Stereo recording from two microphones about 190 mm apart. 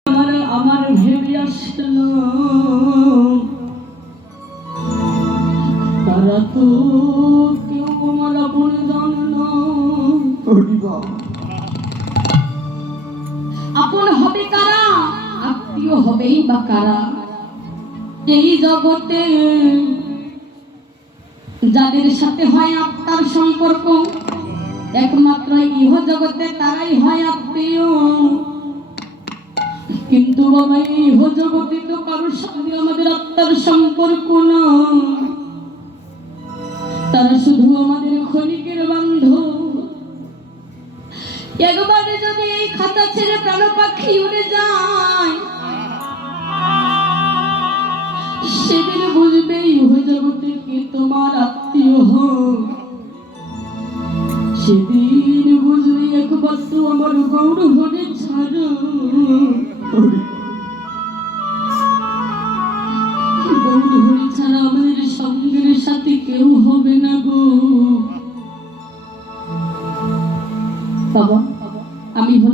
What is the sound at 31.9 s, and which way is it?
A man's voice, 60° right (ahead or behind).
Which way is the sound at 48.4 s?
60° right (ahead or behind).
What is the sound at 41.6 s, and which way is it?
Music, 60° right (ahead or behind).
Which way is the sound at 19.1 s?
60° right (ahead or behind).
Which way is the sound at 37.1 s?
60° right (ahead or behind).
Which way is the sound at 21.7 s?
60° right (ahead or behind).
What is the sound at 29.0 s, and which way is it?
Music, 60° left (ahead or behind).